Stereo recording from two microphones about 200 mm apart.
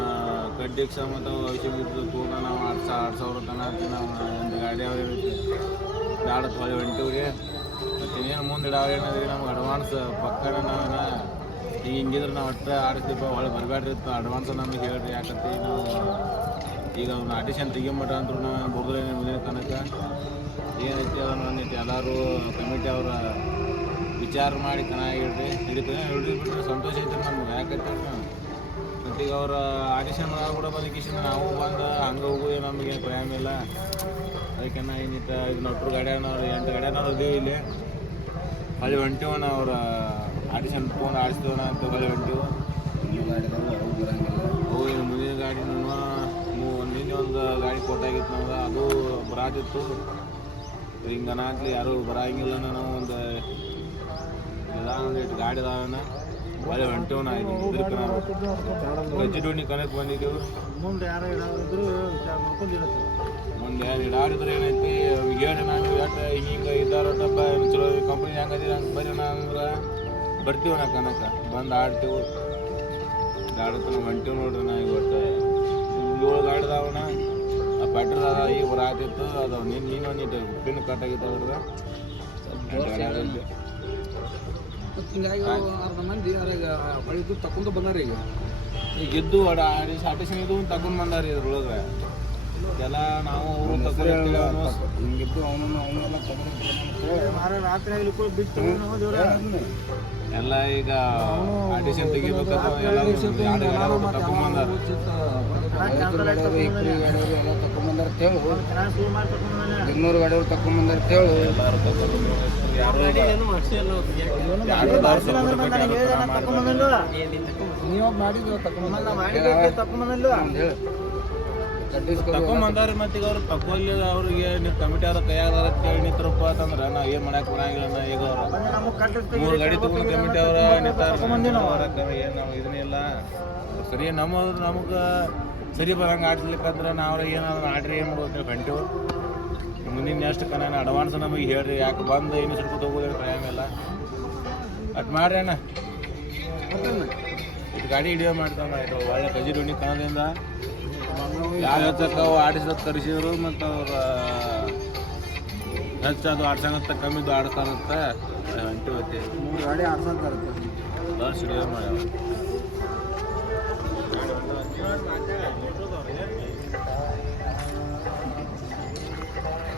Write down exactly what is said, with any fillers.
ಕಡ್ಡಿ ಸಮೇತ ಔಷಧಿ ಬಿದ್ದು ತೂಕ ನಾವು ಆರು ಸಾವಿರ ಆರು ಸಾವಿರ ತನಕ ನಾವು ಒಂದು ಗಾಡಿ ಅವ್ರು ಬ್ಯಾಡ ತೊಳೆ ಹೊಂಟಿವ್ರಿ ಮತ್ತು ಇನ್ನೇನು ಮುಂದೆ ಇಡಾವ್ರಿ ಏನಂದ್ರಿ ನಮ್ಗೆ ಅಡ್ವಾನ್ಸ್ ಪಕ್ಕನ ನಾವೇನ ಈಗ ಹಿಂಗಿದ್ರೆ ನಾವು ಒಟ್ಟು ಆಡಿಸ್ತೀವಿ ಒಳಗೆ ಬರಬೇಡ್ರಿ ಅಡ್ವಾನ್ಸ್ ನಮಗೆ ಹೇಳ್ರಿ ಯಾಕಂತ ನಾವು ಈಗ ಅವ್ನು ಆಡಿಷನ್ ತೆಗಿಮಟ್ಟ ಅಂದ್ರು ನಾವು ಬುಡ್ದ್ರೆ ಮುಂದಿನ ತನಕ ಏನೈತಿ ಅದನ್ನು ಎಲ್ಲರೂ ಕಮಿಟಿ ಅವ್ರ ವಿಚಾರ ಮಾಡಿ ಚೆನ್ನಾಗಿಡ್ರಿ ಹಿಡಿತು ಹಿಡಿದು ಬಿಟ್ಟರೆ ಸಂತೋಷ ಐತೆ ನಮ್ಗೆ ಯಾಕೈತೆ ಮತ್ತು ಈಗ ಅವ್ರ ಆಡಿಷನ್ ಕೂಡ ಬದುಕಿಸಿದ ನಾವು ಬಂದು ಹಂಗೆ ಹೋಗಿ ನಮಗೆ ಪ್ರೇಮ ಇಲ್ಲ ಅದಕ್ಕೆ ನಾ ಏನಿತ್ತು ಇದು ನಟ್ರು ಗಾಡಿಯವ್ರು ಎಂಟು ಗಾಡಿಯವ್ರು ಇದೀವಿ ಇಲ್ಲಿ ಹೊಳ್ಳಿ ಹೊಂಟಿವಣ್ಣ ಅವ್ರ ಆಡಿಷನ್ ತೊಗೊಂಡು ಆಡಿಸ್ತೀವಣ್ಣ ಅಂತ ಹೊಳ್ಳಿ ಹೊಂಟಿವು ಇನ್ನೂ ಗಾಡಿದಾಗ ಅವು ಬರೋಂಗಿಲ್ಲ ಅವು ಇನ್ನು ಮುಂದಿನ ಗಾಡಿನೂ ನಿನ್ನೆ ಒಂದು ಗಾಡಿ ಕೊಟ್ಟಾಗಿತ್ತು ನಮ್ಗೆ ಅದು ಬರಾತಿತ್ತು ಹಿಂಗೆ ನಾಲ್ಕು ಯಾರೂ ಬರೋಂಗಿಲ್ಲ ನಾವು ಒಂದು ಒಂದು ಗಾಡಿ ಇದಾವಣ್ಣ ಒಳ್ಳೆ ಹೊಂಟಿವ್ ನಾ ಇದು ಇದಕ್ಕೆ ನಾವು ಗಜ್ಜಿ ಡೋಣಿ ಕನೆಕ್ಟ್ ಬಂದಿದ್ದೀವಿ ಮುಂದೆ ಯಾರು ಇಡಾಡಿದ್ರು ವಿಚಾರ ಮಾಡ್ಕೊಂಡು ಇರುತ್ತೆ ಮುಂದೆ ಯಾರು ಇಡಾಡಿದ್ರೆ ಏನೈತಿ ಹೇಳಿ ನಾನು ಯಾಕೆ ಹಿಂಗೆ ಇದ್ದಾರಟ್ಟಪ್ಪ ಚಲೋ ಕಂಪ್ನಿ ಹೆಂಗದಿ ಹಂಗೆ ಬರ್ರಿ ಅಂದ್ರೆ ಬರ್ತೀವಿ ನಾ ಕನಕ ಬಂದು ಆಡ್ತೀವಿ ಗಾಡಿ ನಾವು ಹೊಂಟಿವಿ ನೋಡ್ರಿ ನಾ ಇವತ್ತು ಏಳು ಗಾಡಿ ಇದಾವಣ್ಣ ಆ ಪೆಟ್ರೋಲ್ ಅದ ಈಗ ಬರಾತಿತ್ತು ಅದು ನೀನು ನೀನು ಒಂದಿಟ್ಟು ಪಿನ್ ಕಟ್ಟಾಗಿತ್ತು ಅದ್ರದ್ದು ಹಿಂಗಾಗಿ ಅರ್ಧ ಮಂದಿ ಅವ್ರಿಗೆ ಹೊಳಿದು ತಗೊಂಡು ಬಂದಾರ ಈಗ ಈಗ ಇದ್ದು ಅಡ ಆಡಿಷನ್ ಇದು ತಗೊಂಡು ಬಂದಾರ ಇದ್ರೊಳಗೆ ಎಲ್ಲ ನಾವು ಹಿಂಗಿದ್ದು ಅವನು ಅವನ್ನೆಲ್ಲ ತಗೊಂಡು ರಾತ್ರಿ ಆಗಲಿ ಕೂಡ ಬಿಟ್ಟು ಎಲ್ಲ ಈಗ ಆಡಿಷನ್ ತೆಗಿಬೇಕು ಎಲ್ಲ ತಗೊಂಡ್ಬಂದಾರ ಎಲ್ಲ ತಗೊಂಡ್ಬಂದಾರ ತೇಳು ಇನ್ನೂರು ಗಾಡಿಯವ್ರು ತಗೊಂಡ್ಬಂದಾರ ತೇಳು ಎಲ್ಲರೂ ತಗೊಂಡು ತಗೊಂಬಂದಾರ ಮತ್ತೆ ಈಗ ಅವ್ರು ತಗೊಳ್ಳಿ ಅವ್ರಿಗೆ ನೀವು ಕಮಿಟಿ ಅವ್ರ ಕೈಯಾಗ ಕೇಳಿ ನಿಂತ್ರಪ್ಪ ಅಂತಂದ್ರೆ ನಾವು ಏನು ಮಾಡಕ್ಕೆ ಬರಂಗಿಲ್ಲ ಈಗ ಅವ್ರು ಮೂರು ಗಾಡಿ ತಗೊಂಡು ಕಮಿಟಿ ಅವ್ರ ನಿಂತಾರ ಏನು ನಾವು ಇದನ್ನಿಲ್ಲ ಸರಿ ನಮ್ಮ ನಮಗೆ ಸರಿ ಬರಂಗೆ ಆಡ್ಲಿಕ್ಕಂದ್ರೆ ನಾವು ಏನಾದ್ರು ಆಡ್ರಿ ಏನು ಮಾಡ್ಬೇಕು ಗಂಟೆವು ಮುಂದಿನ ನೆಕ್ಸ್ಟ್ ಕನ ಅಡ್ವಾನ್ಸ್ ನಮಗೆ ಹೇಳ್ರಿ ಯಾಕೆ ಬಂದು ಏನು ಸ್ವಲ್ಪ ತಗೋದ್ರಿ ಟೈಮ್ ಇಲ್ಲ ಅಟ್ ಮಾಡ್ರಿ ಅಣ್ಣ ಇದು ಗಾಡಿ ಹಿಡಿಯೋ ಮಾಡ್ತಾವ ಇದು ಒಳ್ಳೆ ಗಜ್ಜಿ ಡೋಣಿ ಕಣದಿಂದ ಯಾವ ಹೆಚ್ಚಕ್ಕೆ ಅವು ಆಡಿಸೋದು ತರಿಸಿದ್ರು ಮತ್ತು ಅವ್ರ ಹೆಚ್ಚದು ಆಡ್ಸಂಗತ್ತ ಕಮ್ಮಿದ್ದು ಆಡ್ತಾರಂತ ಅಂಟು ಐತಿ ಮೂರು ಗಾಡಿ ಆಡ್ಸಂತಾರತ್ತೆ ಬಸ್ ಹಿಡಿಯೋ ಮಾಡ್ಯಾವ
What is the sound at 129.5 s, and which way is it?
Speech, 50° left (ahead or behind).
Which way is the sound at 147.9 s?
50° left (ahead or behind).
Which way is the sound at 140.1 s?
45° left (ahead or behind).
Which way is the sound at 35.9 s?
45° left (ahead or behind).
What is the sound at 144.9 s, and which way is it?
Speech, 40° left (ahead or behind).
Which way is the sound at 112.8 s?
50° left (ahead or behind).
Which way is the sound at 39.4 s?
40° left (ahead or behind).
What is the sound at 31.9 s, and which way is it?
Speech, 45° left (ahead or behind).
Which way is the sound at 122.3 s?
45° left (ahead or behind).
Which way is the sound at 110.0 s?
45° left (ahead or behind).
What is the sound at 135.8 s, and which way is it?
Speech, 45° left (ahead or behind).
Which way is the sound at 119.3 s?
50° left (ahead or behind).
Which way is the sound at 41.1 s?
40° left (ahead or behind).